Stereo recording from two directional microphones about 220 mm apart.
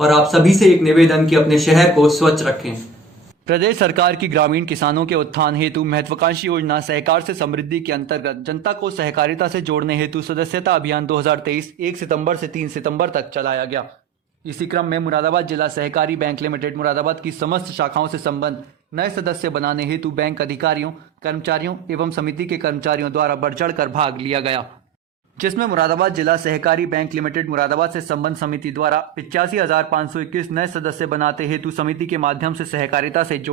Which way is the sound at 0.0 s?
Centre (ahead or behind).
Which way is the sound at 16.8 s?
40° right (ahead or behind).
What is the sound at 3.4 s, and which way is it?
A man's voice, 45° right (ahead or behind).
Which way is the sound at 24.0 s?
25° right (ahead or behind).